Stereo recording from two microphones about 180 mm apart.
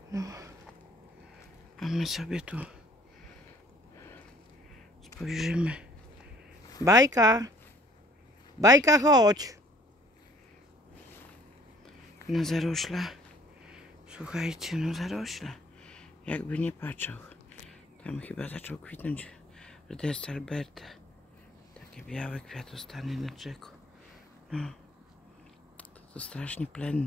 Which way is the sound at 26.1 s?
5° left (ahead or behind).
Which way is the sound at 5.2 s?
Centre (ahead or behind).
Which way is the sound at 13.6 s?
5° right (ahead or behind).